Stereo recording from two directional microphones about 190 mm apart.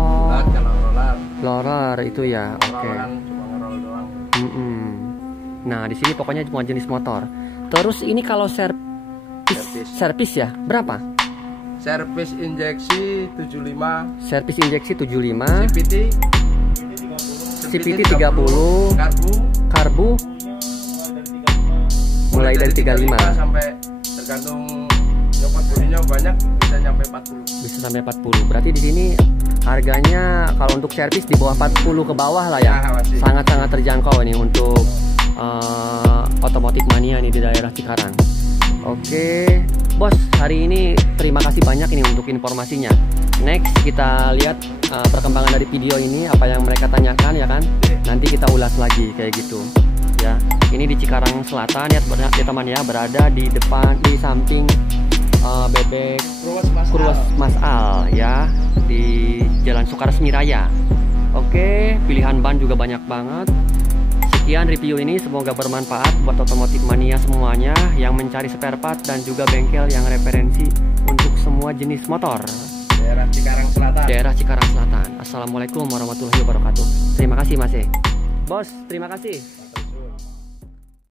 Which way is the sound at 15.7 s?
Centre (ahead or behind).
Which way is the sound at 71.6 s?
10° left (ahead or behind).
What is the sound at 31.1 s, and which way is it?
Speech, centre (ahead or behind).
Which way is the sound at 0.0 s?
15° left (ahead or behind).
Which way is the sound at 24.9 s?
Centre (ahead or behind).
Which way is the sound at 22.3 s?
15° left (ahead or behind).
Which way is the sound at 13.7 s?
20° left (ahead or behind).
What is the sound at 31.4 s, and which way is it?
Music, 20° left (ahead or behind).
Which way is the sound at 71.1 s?
Centre (ahead or behind).